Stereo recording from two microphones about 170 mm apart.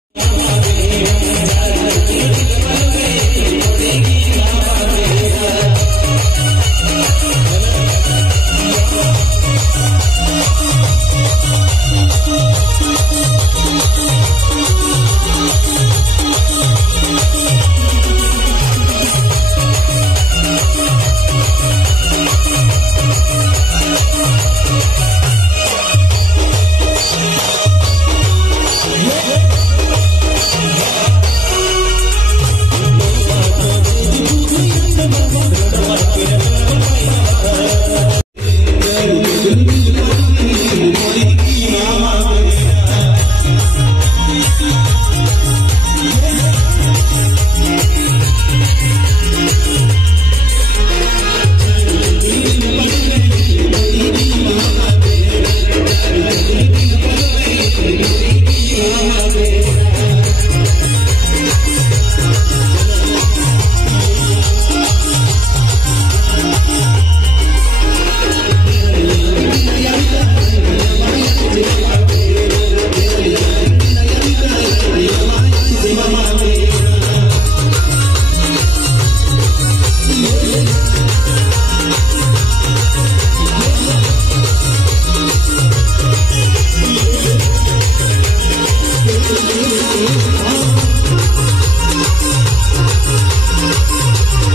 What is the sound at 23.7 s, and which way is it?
Music, 55° right (ahead or behind).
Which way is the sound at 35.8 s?
50° right (ahead or behind).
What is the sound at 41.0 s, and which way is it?
Music, 45° right (ahead or behind).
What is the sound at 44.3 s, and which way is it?
Music, 40° right (ahead or behind).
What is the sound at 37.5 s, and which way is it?
Music, 50° right (ahead or behind).